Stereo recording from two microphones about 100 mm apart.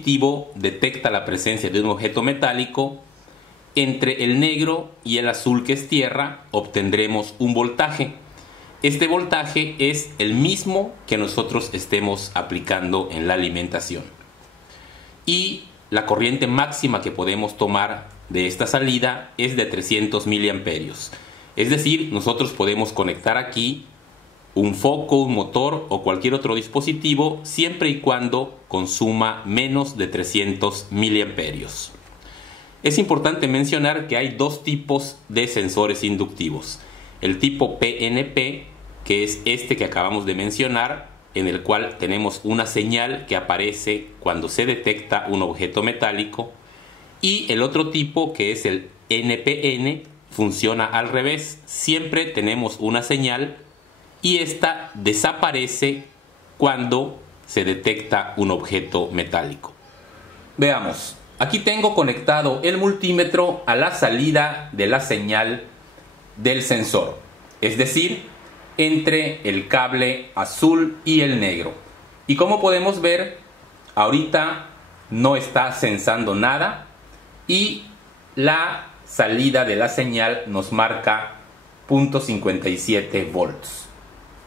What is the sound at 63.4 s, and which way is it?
Speech, 30° right (ahead or behind).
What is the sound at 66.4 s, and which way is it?
Speech, 35° right (ahead or behind).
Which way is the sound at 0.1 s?
50° left (ahead or behind).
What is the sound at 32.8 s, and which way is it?
Speech, 50° left (ahead or behind).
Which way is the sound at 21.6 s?
50° left (ahead or behind).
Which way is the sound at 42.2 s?
55° left (ahead or behind).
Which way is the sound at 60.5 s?
35° right (ahead or behind).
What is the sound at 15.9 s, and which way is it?
Speech, 50° left (ahead or behind).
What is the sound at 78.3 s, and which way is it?
Speech, 25° right (ahead or behind).